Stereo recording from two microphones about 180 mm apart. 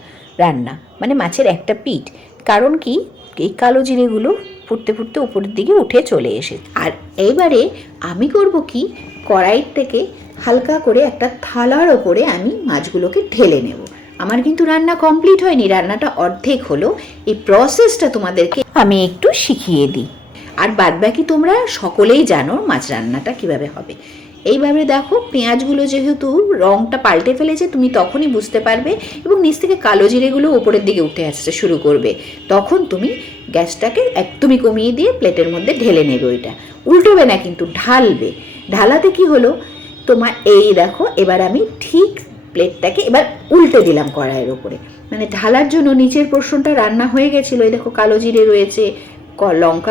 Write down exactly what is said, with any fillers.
রান্না, মানে মাছের একটা পিঠ। কারণ কি, এই কালো জিরেগুলো ফুটতে ফুটতে উপরের দিকে উঠে চলে এসে। আর এইবারে আমি করব কি, কড়াইয়ের থেকে হালকা করে একটা থালার ওপরে আমি মাছগুলোকে ঢেলে নেব। আমার কিন্তু রান্না কমপ্লিট হয়নি, রান্নাটা অর্ধেক হলো। এই প্রসেসটা তোমাদেরকে আমি একটু শিখিয়ে দিই। আর বাদবাকি তোমরা সকলেই জানো মাছ রান্নাটা কিভাবে হবে। এইভাবে দেখো, পেঁয়াজগুলো যেহেতু রঙটা পাল্টে ফেলেছে, তুমি তখনই বুঝতে পারবে এবং নিচ থেকে কালো জিরেগুলো ওপরের দিকে উঠে আসতে শুরু করবে। তখন তুমি গ্যাসটাকে একদমই কমিয়ে দিয়ে প্লেটের মধ্যে ঢেলে নেবে। ওইটা উল্টোবে না কিন্তু, ঢালবে। ঢালাতে কি হলো তোমার, এই দেখো এবার আমি ঠিক প্লেটটাকে এবার উল্টে দিলাম কড়াইয়ের ওপরে। মানে ঢালার জন্য নিচের পোর্শনটা রান্না হয়ে গেছিলো, এই দেখো কালো জিরে রয়েছে, লঙ্কা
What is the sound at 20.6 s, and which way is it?
A woman's voice, 5° left (ahead or behind).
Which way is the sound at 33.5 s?
5° left (ahead or behind).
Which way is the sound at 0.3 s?
Centre (ahead or behind).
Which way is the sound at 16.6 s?
5° left (ahead or behind).